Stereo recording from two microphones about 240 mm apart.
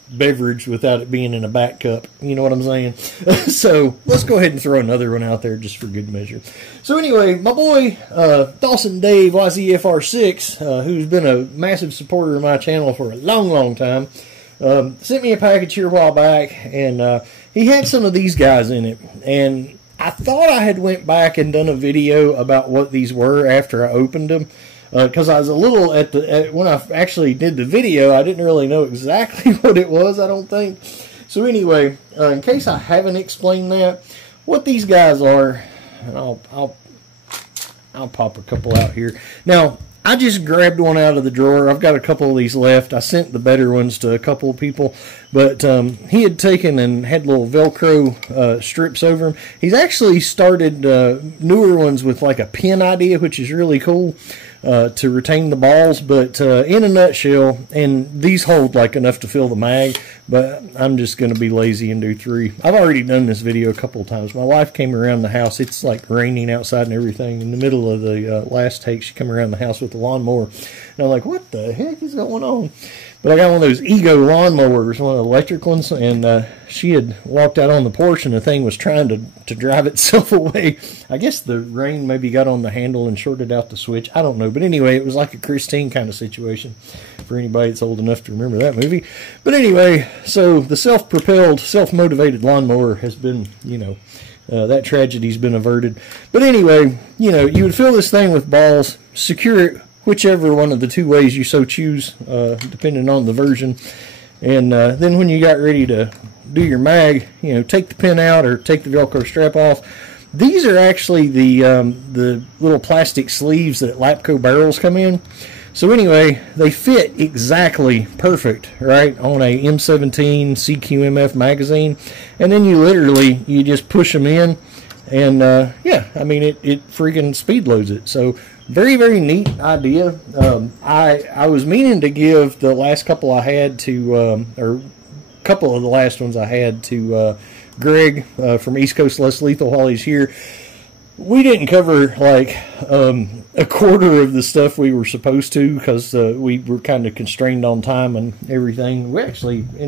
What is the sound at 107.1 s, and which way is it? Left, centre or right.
Speech, right.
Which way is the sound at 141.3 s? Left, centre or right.
Right.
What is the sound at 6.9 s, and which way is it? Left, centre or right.
Speech, right.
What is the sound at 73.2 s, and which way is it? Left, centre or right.
A man's voice, right.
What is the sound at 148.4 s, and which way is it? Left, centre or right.
Speech, right.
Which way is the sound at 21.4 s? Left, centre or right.
Right.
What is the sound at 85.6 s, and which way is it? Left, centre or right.
Speech, right.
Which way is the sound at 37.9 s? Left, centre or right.
Right.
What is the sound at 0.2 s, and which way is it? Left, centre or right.
Speech, right.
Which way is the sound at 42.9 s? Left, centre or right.
Right.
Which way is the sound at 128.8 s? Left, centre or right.
Right.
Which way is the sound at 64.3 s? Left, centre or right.
Right.